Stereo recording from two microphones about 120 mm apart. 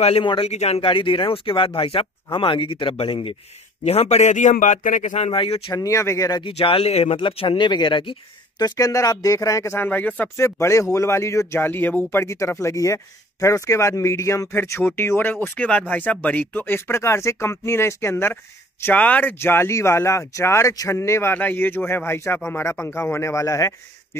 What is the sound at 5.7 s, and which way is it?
Speech, 30° left (ahead or behind).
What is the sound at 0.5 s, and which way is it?
Speech, 65° left (ahead or behind).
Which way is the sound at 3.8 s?
60° left (ahead or behind).